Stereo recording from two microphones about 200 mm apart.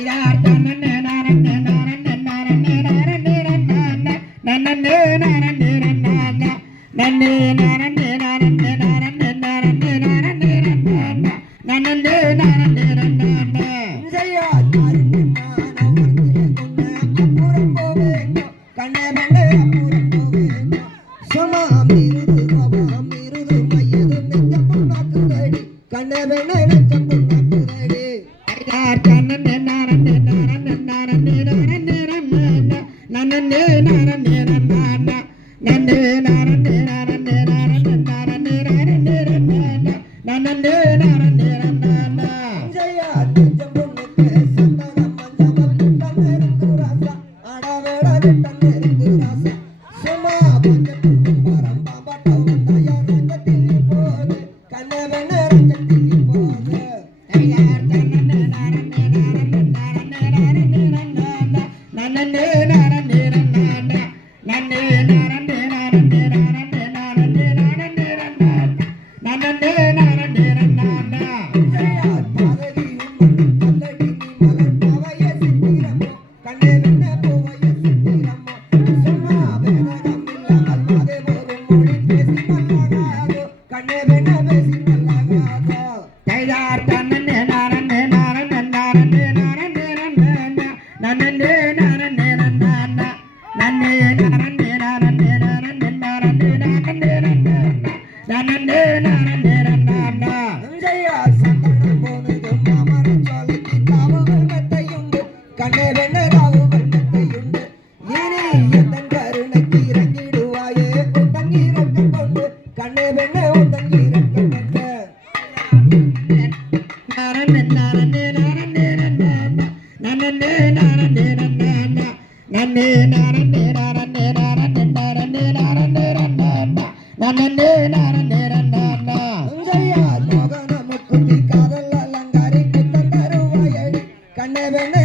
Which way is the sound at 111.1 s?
40° right (ahead or behind).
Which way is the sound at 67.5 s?
50° right (ahead or behind).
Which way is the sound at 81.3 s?
60° right (ahead or behind).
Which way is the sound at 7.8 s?
50° right (ahead or behind).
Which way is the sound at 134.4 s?
45° right (ahead or behind).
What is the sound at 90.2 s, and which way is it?
Music, 65° right (ahead or behind).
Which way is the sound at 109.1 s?
50° right (ahead or behind).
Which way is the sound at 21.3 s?
40° right (ahead or behind).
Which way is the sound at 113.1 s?
40° right (ahead or behind).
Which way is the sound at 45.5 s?
35° right (ahead or behind).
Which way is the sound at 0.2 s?
50° right (ahead or behind).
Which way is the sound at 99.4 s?
60° right (ahead or behind).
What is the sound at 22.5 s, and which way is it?
Music, 40° right (ahead or behind).